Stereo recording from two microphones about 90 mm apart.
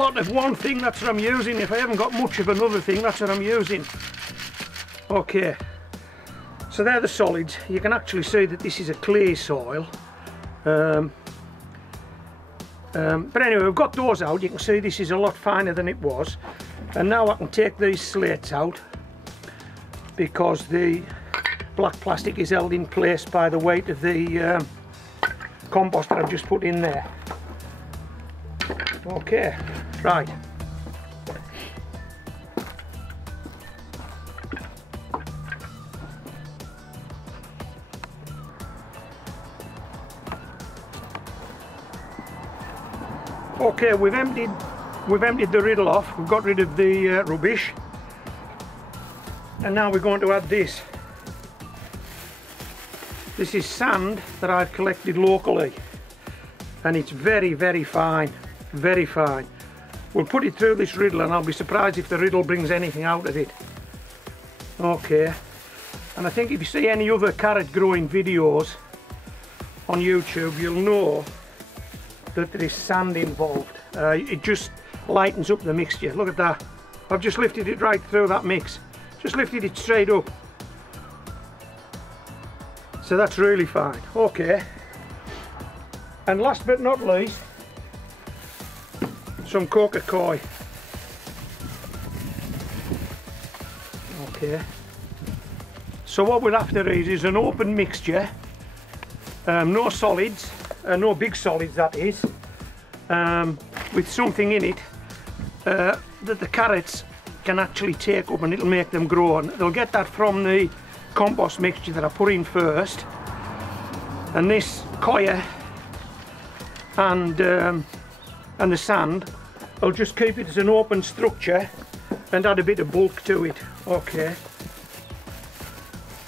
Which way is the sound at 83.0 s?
5° right (ahead or behind).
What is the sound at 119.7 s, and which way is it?
Speech, 20° left (ahead or behind).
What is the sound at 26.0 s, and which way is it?
Speech, 15° right (ahead or behind).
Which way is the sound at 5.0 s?
5° right (ahead or behind).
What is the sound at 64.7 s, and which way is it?
Speech, 5° right (ahead or behind).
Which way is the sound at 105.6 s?
5° right (ahead or behind).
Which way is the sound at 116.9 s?
5° right (ahead or behind).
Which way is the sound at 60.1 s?
10° right (ahead or behind).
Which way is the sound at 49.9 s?
5° left (ahead or behind).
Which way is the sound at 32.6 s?
35° left (ahead or behind).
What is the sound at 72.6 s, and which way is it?
Speech, 20° left (ahead or behind).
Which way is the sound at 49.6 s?
25° left (ahead or behind).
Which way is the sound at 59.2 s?
Centre (ahead or behind).